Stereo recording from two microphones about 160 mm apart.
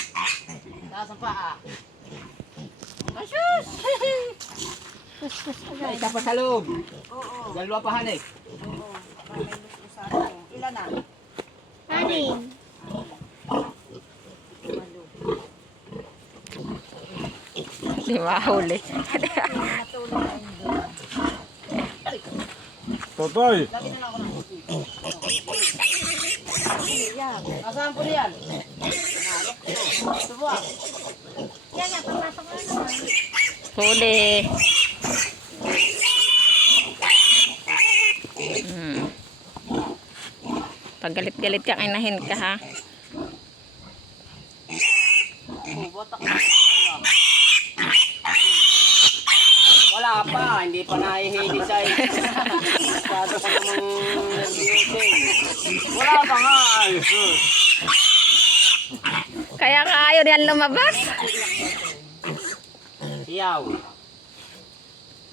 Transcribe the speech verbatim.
Taas ang paa. Asus! Ay, isa pa sa loob. Oo. Dalawa pa, Hanay. Oo. May lusa ako. Ilan na? Anin. Hindi mahuli. Totoy! Lagi na lang ako ng asahan po niyan? Subuha. Yan nga, pagpasok na naman. Huli. Hmm. Paggalit-galit ka, inahin ka ha. Wala pa, hindi pa nahihili sa iyo. Masyado pa namang nervyosing. Wala pa nga, ayos. Kaya ka ayaw yan lumabas? Siyaw.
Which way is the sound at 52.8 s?
15° left (ahead or behind).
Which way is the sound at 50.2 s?
5° right (ahead or behind).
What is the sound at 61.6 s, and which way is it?
Pig, 30° left (ahead or behind).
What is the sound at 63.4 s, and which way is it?
Speech, 15° left (ahead or behind).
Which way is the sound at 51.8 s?
5° left (ahead or behind).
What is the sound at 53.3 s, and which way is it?
A man's voice, 5° left (ahead or behind).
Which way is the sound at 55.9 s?
10° left (ahead or behind).